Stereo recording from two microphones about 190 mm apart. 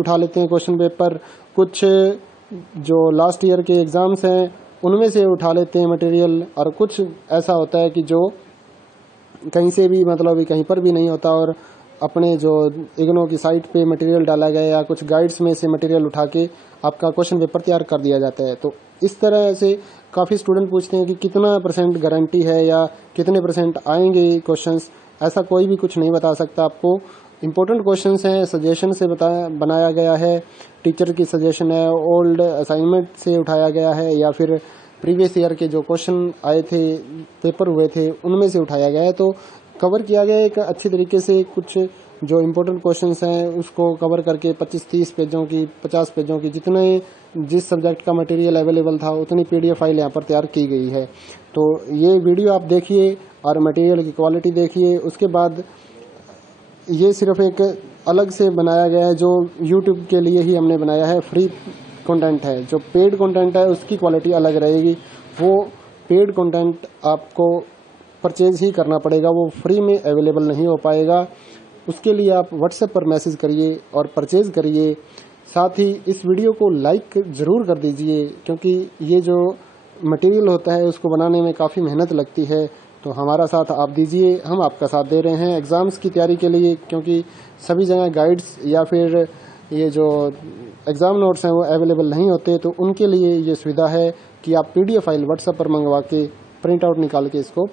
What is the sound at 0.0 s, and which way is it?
A man's voice, 15° right (ahead or behind).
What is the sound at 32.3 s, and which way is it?
Speech, 10° right (ahead or behind).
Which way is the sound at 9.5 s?
10° right (ahead or behind).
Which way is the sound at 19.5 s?
10° right (ahead or behind).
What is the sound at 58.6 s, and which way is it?
Speech, 15° right (ahead or behind).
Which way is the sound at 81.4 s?
10° right (ahead or behind).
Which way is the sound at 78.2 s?
10° right (ahead or behind).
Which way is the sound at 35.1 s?
Centre (ahead or behind).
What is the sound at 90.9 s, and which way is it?
A man's voice, 15° right (ahead or behind).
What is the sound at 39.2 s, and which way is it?
A woman's voice, 20° right (ahead or behind).